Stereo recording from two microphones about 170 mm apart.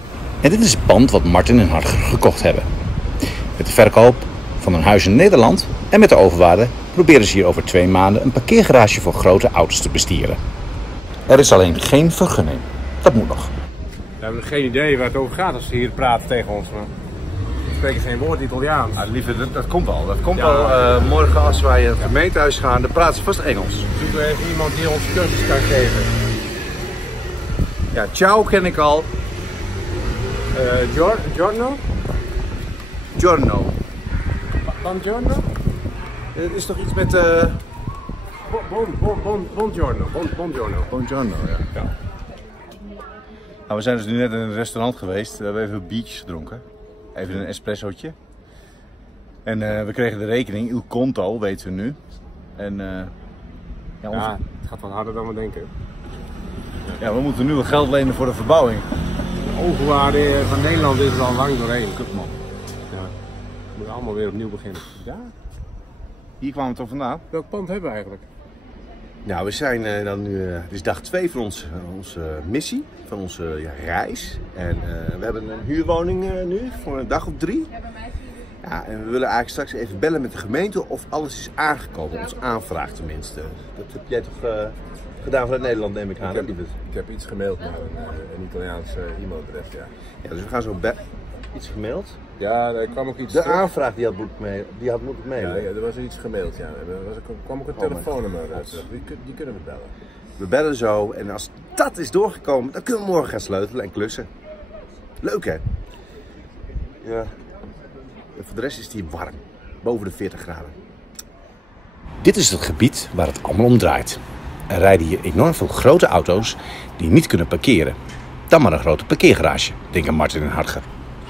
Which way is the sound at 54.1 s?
25° right (ahead or behind).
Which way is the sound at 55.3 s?
25° right (ahead or behind).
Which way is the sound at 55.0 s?
10° right (ahead or behind).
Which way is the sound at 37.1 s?
35° right (ahead or behind).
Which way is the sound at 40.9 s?
30° right (ahead or behind).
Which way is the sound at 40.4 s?
10° right (ahead or behind).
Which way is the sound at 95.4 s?
20° right (ahead or behind).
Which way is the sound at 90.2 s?
5° left (ahead or behind).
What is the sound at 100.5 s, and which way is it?
Speech, 5° left (ahead or behind).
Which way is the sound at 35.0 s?
25° left (ahead or behind).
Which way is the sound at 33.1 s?
20° right (ahead or behind).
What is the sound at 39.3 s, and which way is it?
Speech, 5° left (ahead or behind).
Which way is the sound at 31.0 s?
5° left (ahead or behind).